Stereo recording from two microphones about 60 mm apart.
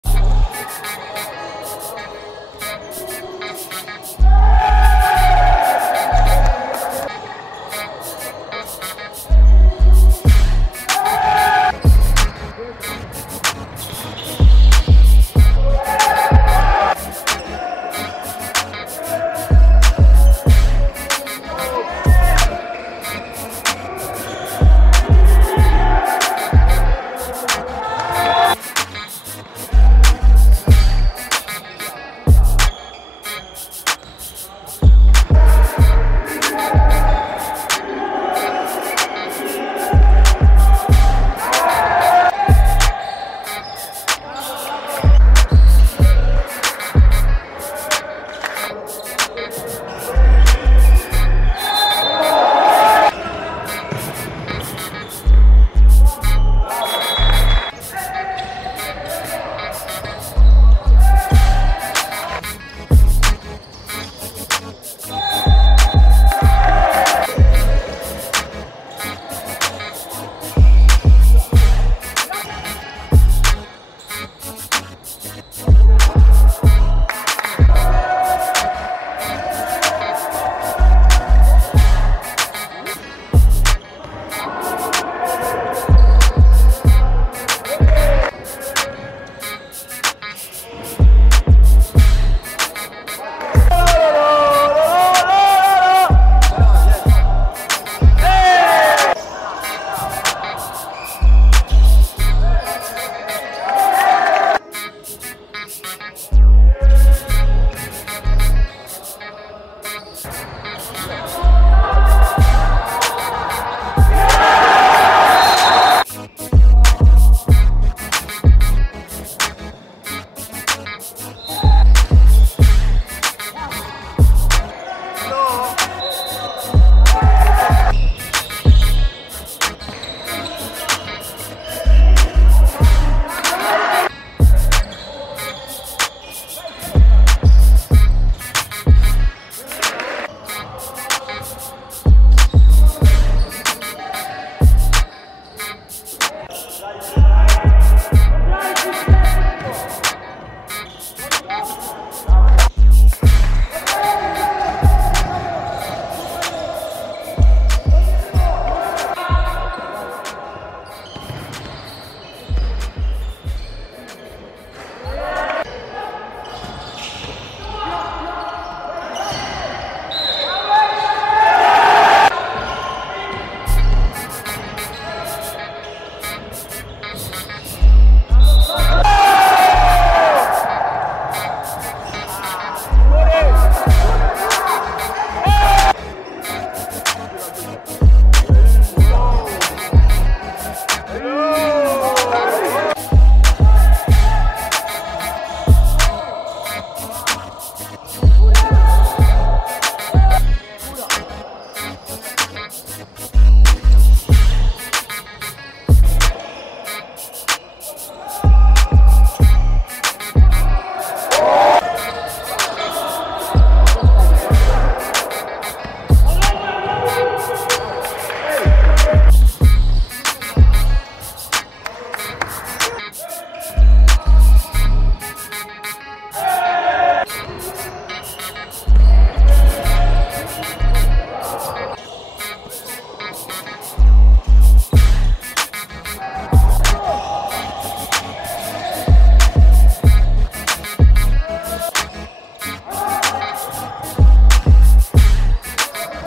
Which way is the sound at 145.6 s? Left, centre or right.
Centre.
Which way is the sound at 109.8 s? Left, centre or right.
Centre.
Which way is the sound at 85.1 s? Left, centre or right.
Centre.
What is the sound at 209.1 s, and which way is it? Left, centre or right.
Music, centre.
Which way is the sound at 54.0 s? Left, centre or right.
Centre.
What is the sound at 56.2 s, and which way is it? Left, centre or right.
Music, centre.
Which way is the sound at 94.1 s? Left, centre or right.
Centre.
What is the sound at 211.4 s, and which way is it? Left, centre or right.
Vehicle, centre.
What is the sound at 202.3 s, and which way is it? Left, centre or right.
Music, centre.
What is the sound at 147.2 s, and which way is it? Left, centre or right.
Music, centre.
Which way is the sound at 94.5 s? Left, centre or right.
Centre.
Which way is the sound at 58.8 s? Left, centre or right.
Centre.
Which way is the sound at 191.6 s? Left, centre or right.
Centre.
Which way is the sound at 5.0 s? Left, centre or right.
Centre.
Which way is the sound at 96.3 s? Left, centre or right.
Centre.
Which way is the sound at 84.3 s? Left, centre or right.
Centre.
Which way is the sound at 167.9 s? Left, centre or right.
Centre.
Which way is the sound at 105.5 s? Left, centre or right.
Centre.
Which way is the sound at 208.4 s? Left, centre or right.
Right.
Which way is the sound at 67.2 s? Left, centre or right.
Centre.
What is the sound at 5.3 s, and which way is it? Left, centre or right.
Music, centre.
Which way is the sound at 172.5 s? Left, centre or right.
Centre.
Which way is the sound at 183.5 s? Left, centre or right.
Centre.